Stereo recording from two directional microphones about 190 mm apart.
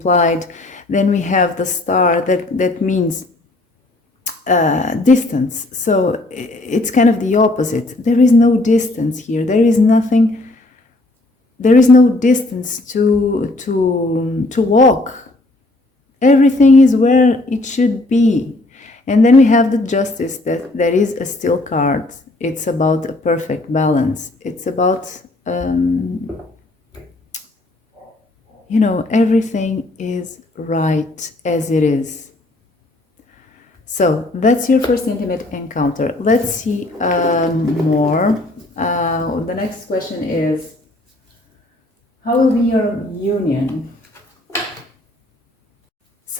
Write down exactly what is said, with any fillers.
applied. Then we have the star that, that means uh, distance. So it's kind of the opposite. There is no distance here. There is nothing, there is no distance to, to, to walk. Everything is where it should be. And then we have the Justice, that, that is a still card. It's about a perfect balance. It's about, um, you know, everything is right as it is. So that's your first intimate encounter. Let's see um, more. Uh, the next question is, how will be your union?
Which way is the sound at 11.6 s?
40° left (ahead or behind).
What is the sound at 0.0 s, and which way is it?
Speech, 40° left (ahead or behind).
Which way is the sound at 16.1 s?
40° left (ahead or behind).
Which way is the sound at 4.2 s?
40° left (ahead or behind).